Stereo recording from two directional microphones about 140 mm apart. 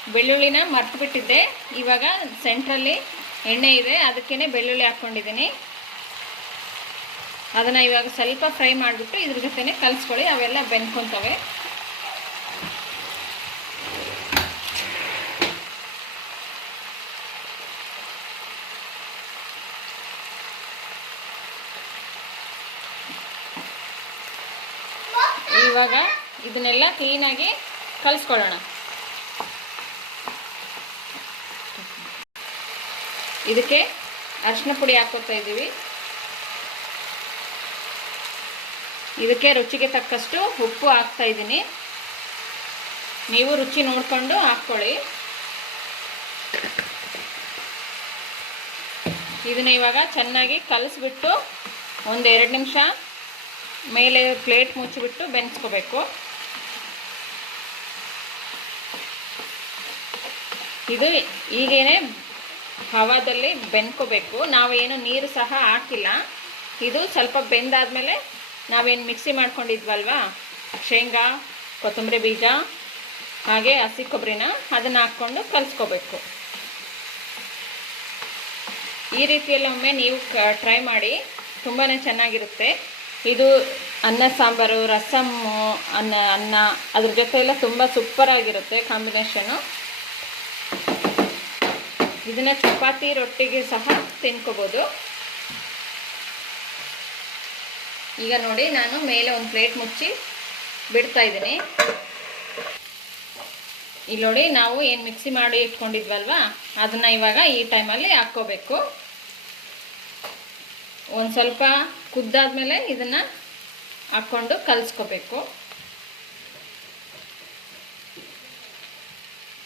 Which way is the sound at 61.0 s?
50° left (ahead or behind).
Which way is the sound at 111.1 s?
60° left (ahead or behind).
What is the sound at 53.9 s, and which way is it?
Speech, 55° left (ahead or behind).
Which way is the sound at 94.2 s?
60° left (ahead or behind).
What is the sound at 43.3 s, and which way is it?
Speech, 50° left (ahead or behind).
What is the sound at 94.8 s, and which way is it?
Frying, 65° left (ahead or behind).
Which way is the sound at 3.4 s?
70° left (ahead or behind).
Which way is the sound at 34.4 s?
60° left (ahead or behind).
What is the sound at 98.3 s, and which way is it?
Speech, 90° left.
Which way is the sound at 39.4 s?
55° left (ahead or behind).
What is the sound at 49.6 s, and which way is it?
Speech, 60° left (ahead or behind).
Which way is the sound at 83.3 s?
40° left (ahead or behind).